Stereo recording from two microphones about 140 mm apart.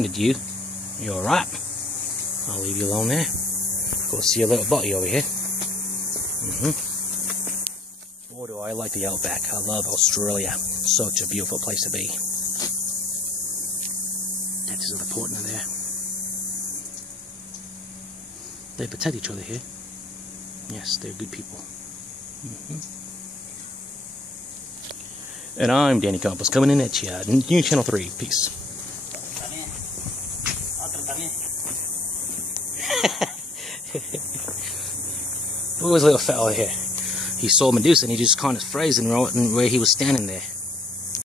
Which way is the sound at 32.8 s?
Centre (ahead or behind).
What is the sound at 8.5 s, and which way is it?
Speech, 5° right (ahead or behind).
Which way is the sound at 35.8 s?
Centre (ahead or behind).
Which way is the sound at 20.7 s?
Centre (ahead or behind).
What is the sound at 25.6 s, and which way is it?
Speech, centre (ahead or behind).